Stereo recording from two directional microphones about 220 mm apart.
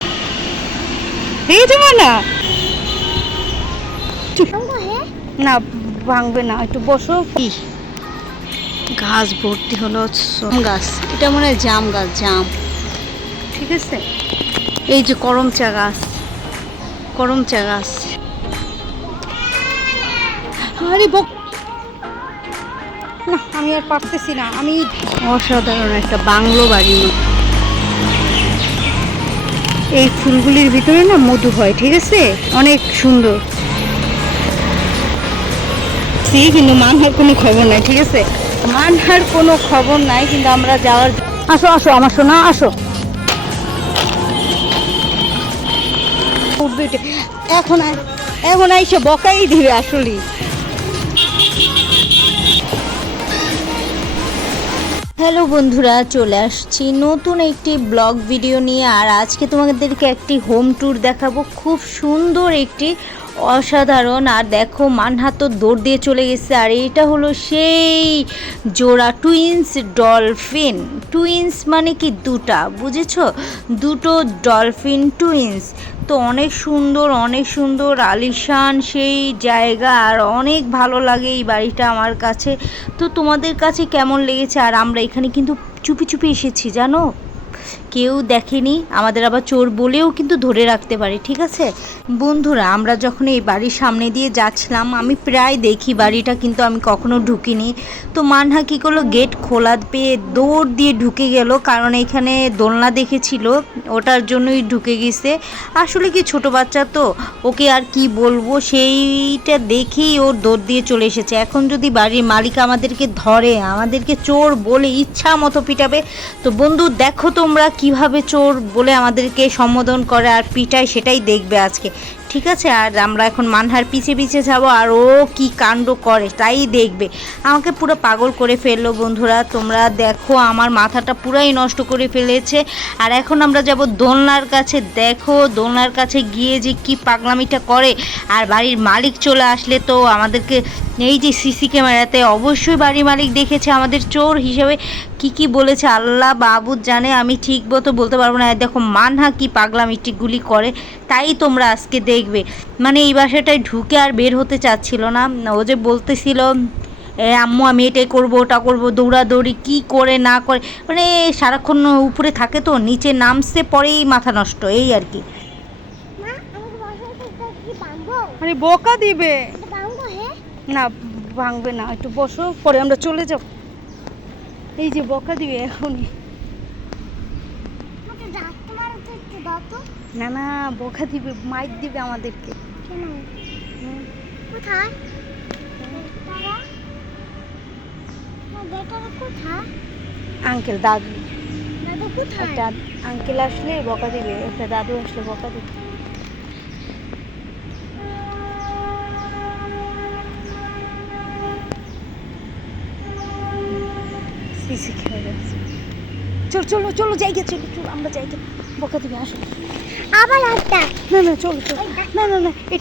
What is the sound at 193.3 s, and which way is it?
Speech, 25° right (ahead or behind).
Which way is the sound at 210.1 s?
5° right (ahead or behind).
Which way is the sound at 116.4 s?
5° right (ahead or behind).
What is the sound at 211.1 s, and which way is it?
A man's voice, 20° right (ahead or behind).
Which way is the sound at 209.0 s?
20° right (ahead or behind).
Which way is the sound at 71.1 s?
5° right (ahead or behind).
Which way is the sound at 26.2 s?
Centre (ahead or behind).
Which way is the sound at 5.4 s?
15° right (ahead or behind).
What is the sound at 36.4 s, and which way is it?
A woman's voice, 30° right (ahead or behind).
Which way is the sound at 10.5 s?
Centre (ahead or behind).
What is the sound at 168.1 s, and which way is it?
Speech, 20° right (ahead or behind).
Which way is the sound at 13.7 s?
10° right (ahead or behind).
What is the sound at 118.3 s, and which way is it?
Speech, centre (ahead or behind).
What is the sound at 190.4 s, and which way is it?
Speech, 20° right (ahead or behind).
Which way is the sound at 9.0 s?
5° right (ahead or behind).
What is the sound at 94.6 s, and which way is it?
Speech, 10° left (ahead or behind).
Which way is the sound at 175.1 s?
25° right (ahead or behind).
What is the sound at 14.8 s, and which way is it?
Speech, 20° right (ahead or behind).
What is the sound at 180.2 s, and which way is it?
Speech, 15° right (ahead or behind).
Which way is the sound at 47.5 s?
20° left (ahead or behind).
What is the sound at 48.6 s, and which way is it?
A woman's voice, centre (ahead or behind).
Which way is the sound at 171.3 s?
15° right (ahead or behind).